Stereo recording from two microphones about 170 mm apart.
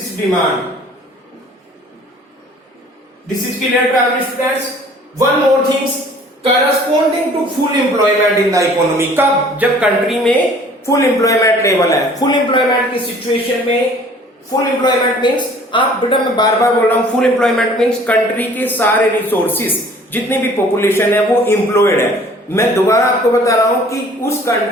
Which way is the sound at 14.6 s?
25° left (ahead or behind).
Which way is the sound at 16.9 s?
5° left (ahead or behind).